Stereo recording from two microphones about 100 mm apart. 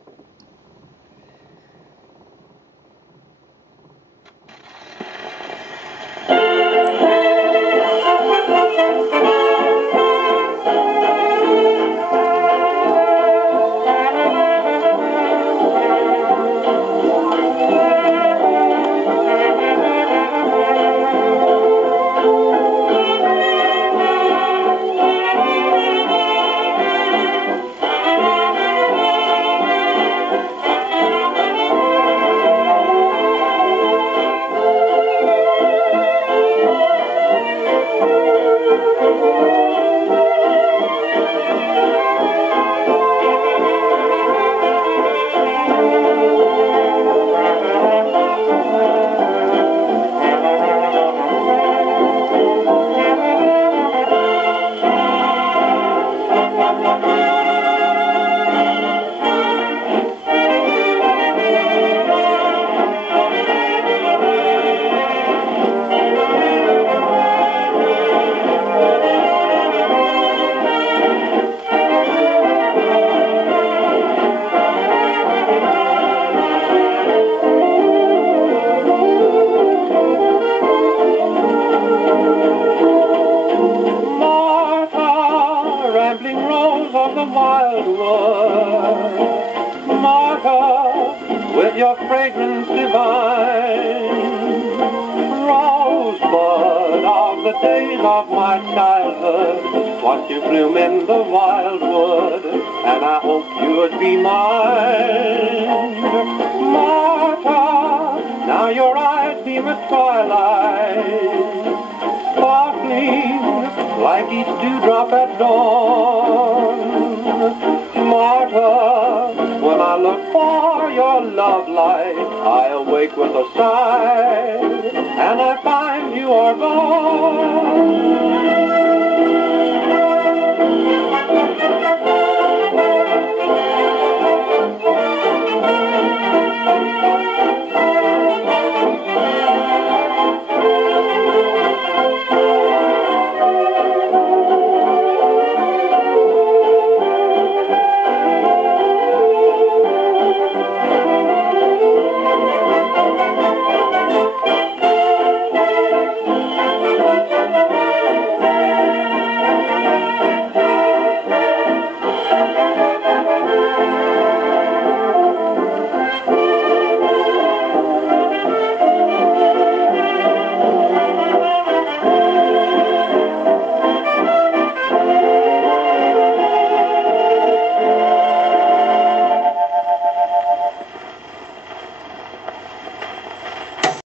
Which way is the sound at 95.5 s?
15° right (ahead or behind).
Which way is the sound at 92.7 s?
15° right (ahead or behind).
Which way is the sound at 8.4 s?
25° right (ahead or behind).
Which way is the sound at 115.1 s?
10° right (ahead or behind).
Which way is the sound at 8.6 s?
10° right (ahead or behind).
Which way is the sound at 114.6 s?
10° right (ahead or behind).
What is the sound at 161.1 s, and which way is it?
Music, 15° right (ahead or behind).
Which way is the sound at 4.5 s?
5° right (ahead or behind).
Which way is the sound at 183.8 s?
5° right (ahead or behind).